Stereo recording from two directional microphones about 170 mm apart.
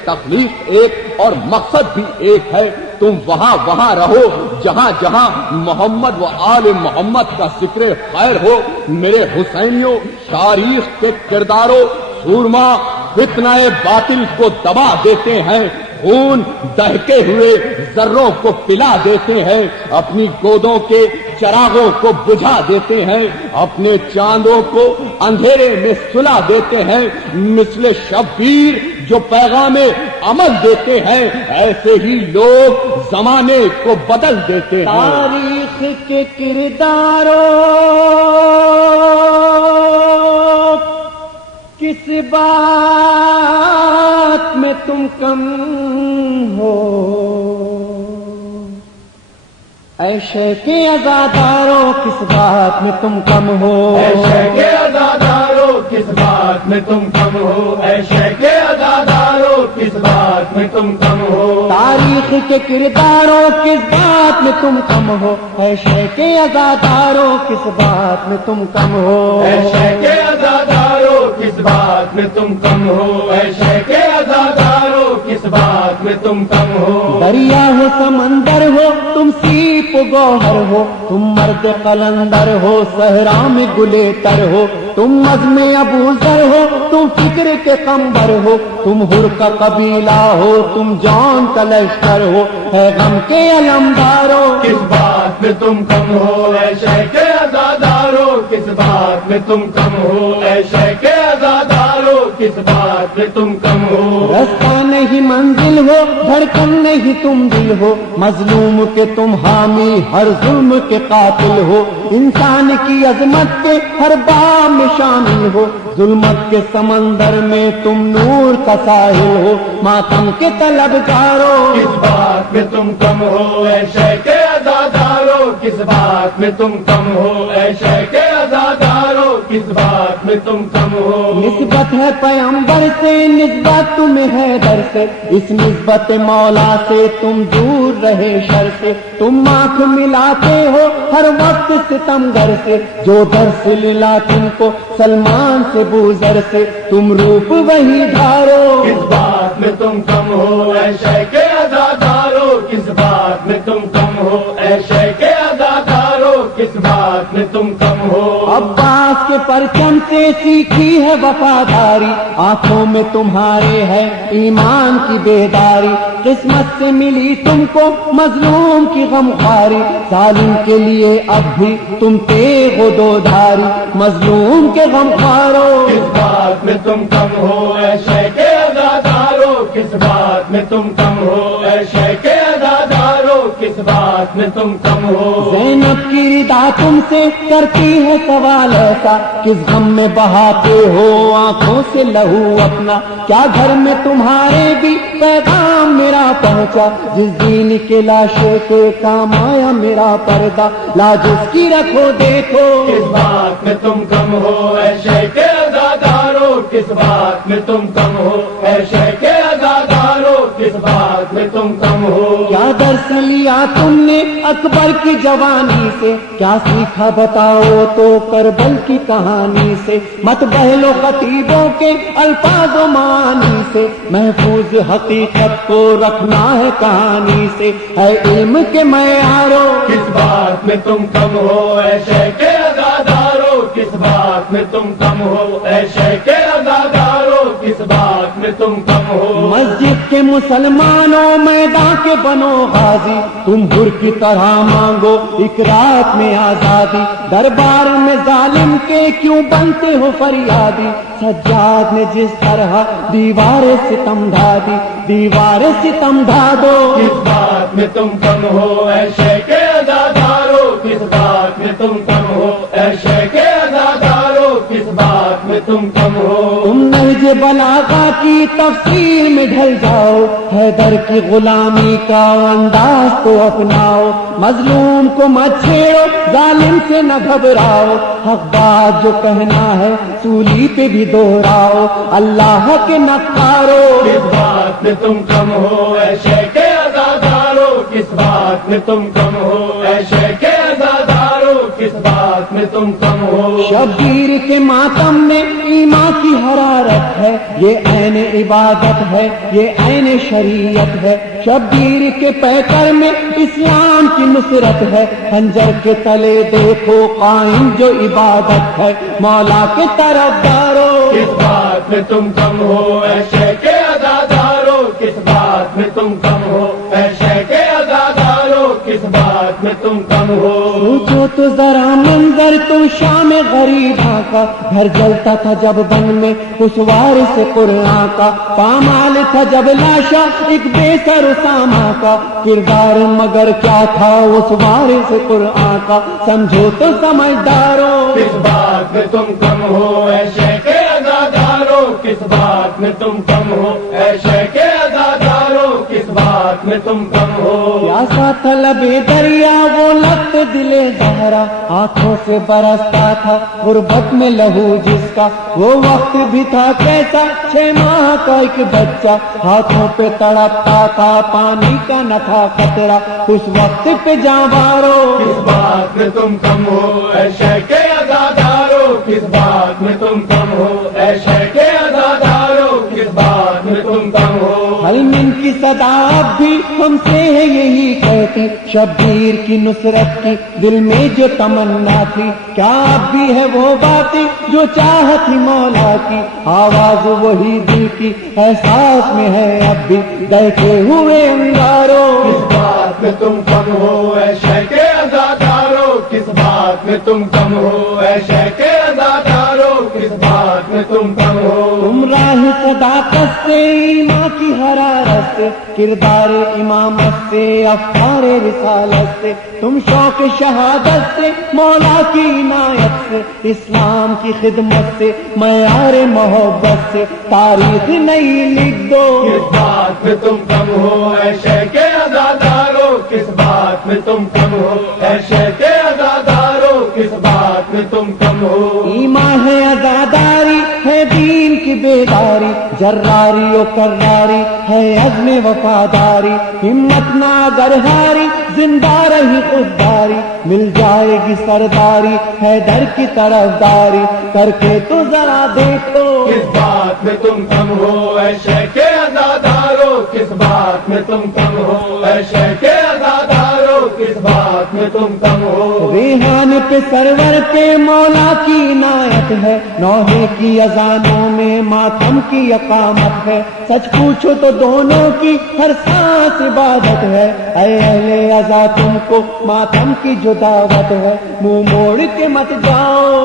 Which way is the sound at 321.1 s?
30° left (ahead or behind).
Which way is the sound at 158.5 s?
25° left (ahead or behind).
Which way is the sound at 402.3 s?
40° left (ahead or behind).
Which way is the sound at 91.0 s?
30° left (ahead or behind).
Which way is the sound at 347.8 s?
35° left (ahead or behind).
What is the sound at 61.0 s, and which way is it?
Music, 35° left (ahead or behind).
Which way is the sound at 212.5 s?
35° left (ahead or behind).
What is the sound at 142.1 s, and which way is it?
Music, 35° left (ahead or behind).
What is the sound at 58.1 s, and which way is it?
Chant, 40° left (ahead or behind).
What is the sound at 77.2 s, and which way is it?
Music, 35° left (ahead or behind).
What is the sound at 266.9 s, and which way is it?
Music, 30° left (ahead or behind).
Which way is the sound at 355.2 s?
35° left (ahead or behind).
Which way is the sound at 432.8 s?
35° left (ahead or behind).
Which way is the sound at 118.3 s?
25° left (ahead or behind).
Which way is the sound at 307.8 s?
35° left (ahead or behind).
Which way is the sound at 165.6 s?
35° left (ahead or behind).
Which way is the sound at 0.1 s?
30° left (ahead or behind).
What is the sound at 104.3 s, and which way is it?
Music, 35° left (ahead or behind).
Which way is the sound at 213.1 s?
30° left (ahead or behind).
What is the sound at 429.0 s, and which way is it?
Music, 35° left (ahead or behind).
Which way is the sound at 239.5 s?
35° left (ahead or behind).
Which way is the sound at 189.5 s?
30° left (ahead or behind).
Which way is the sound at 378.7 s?
35° left (ahead or behind).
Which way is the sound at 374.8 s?
40° left (ahead or behind).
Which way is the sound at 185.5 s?
35° left (ahead or behind).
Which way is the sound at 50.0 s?
30° left (ahead or behind).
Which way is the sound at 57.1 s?
35° left (ahead or behind).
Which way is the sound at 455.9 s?
40° left (ahead or behind).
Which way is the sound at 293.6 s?
40° left (ahead or behind).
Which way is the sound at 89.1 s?
30° left (ahead or behind).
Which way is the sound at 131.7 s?
30° left (ahead or behind).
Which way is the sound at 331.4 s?
35° left (ahead or behind).